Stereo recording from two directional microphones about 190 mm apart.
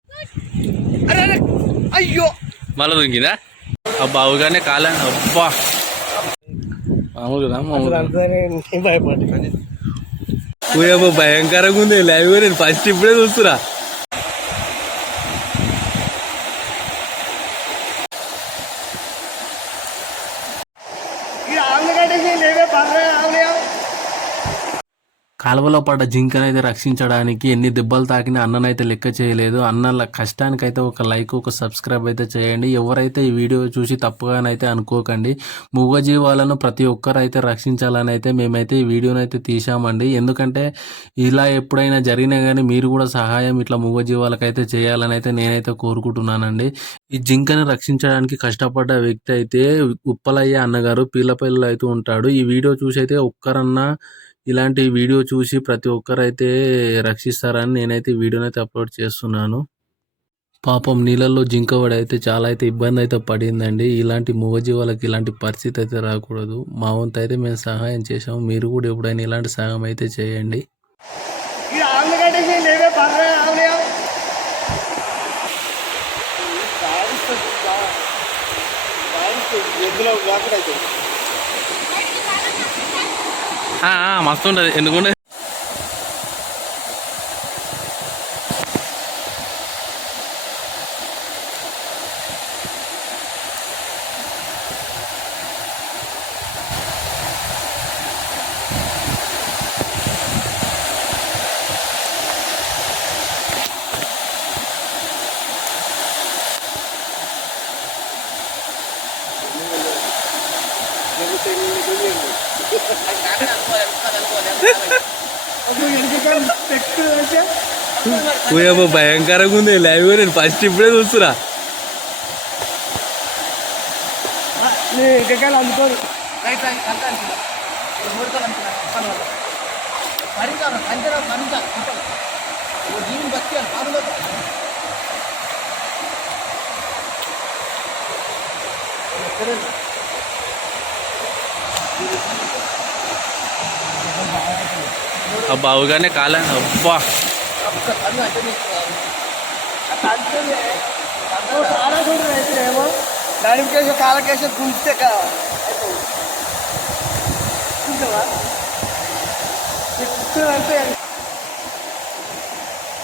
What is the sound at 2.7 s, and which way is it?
Speech, 5° left (ahead or behind).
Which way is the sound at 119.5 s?
20° left (ahead or behind).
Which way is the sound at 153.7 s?
Centre (ahead or behind).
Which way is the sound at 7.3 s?
5° left (ahead or behind).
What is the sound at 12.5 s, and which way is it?
Speech, 5° left (ahead or behind).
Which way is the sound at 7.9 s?
30° left (ahead or behind).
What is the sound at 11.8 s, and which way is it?
Speech, 20° left (ahead or behind).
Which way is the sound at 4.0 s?
10° right (ahead or behind).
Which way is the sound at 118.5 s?
5° left (ahead or behind).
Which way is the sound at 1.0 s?
40° left (ahead or behind).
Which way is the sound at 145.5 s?
5° right (ahead or behind).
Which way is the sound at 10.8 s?
5° left (ahead or behind).